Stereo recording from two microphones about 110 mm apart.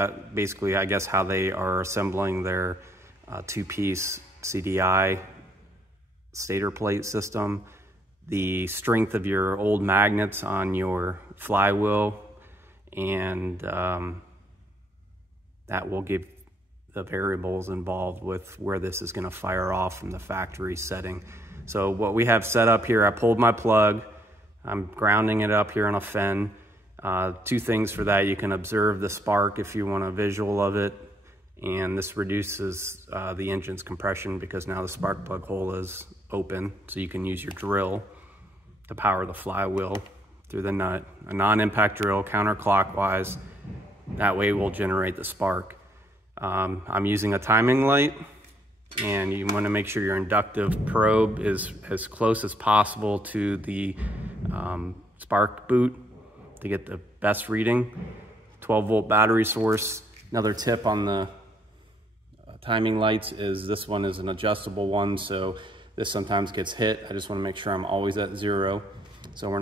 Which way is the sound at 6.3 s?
25° right (ahead or behind).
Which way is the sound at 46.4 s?
20° right (ahead or behind).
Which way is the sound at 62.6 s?
50° right (ahead or behind).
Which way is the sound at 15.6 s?
25° right (ahead or behind).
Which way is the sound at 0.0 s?
25° right (ahead or behind).